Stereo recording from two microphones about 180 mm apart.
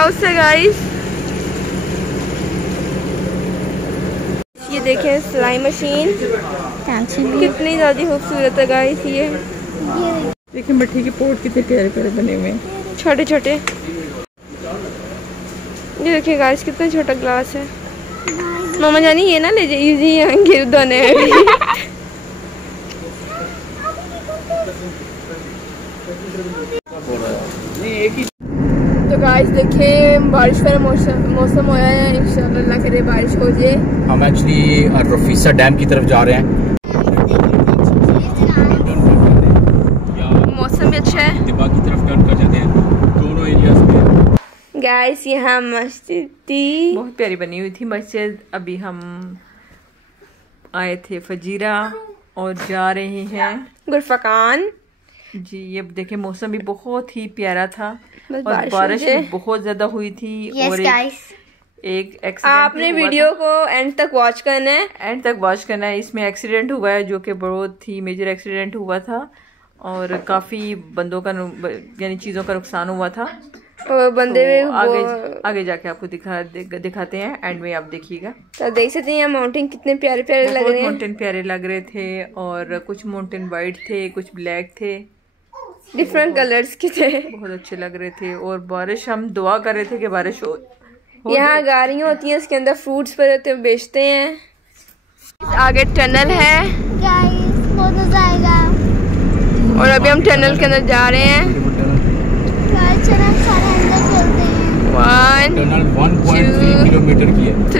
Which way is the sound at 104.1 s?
45° left (ahead or behind).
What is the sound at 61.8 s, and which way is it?
A woman's voice, 10° right (ahead or behind).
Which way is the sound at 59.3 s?
10° right (ahead or behind).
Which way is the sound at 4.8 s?
5° right (ahead or behind).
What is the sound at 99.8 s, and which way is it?
Speech, centre (ahead or behind).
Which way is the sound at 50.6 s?
10° right (ahead or behind).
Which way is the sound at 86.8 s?
20° right (ahead or behind).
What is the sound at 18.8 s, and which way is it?
Speech, centre (ahead or behind).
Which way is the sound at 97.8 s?
40° left (ahead or behind).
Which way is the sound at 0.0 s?
Centre (ahead or behind).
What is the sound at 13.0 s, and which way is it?
Speech, centre (ahead or behind).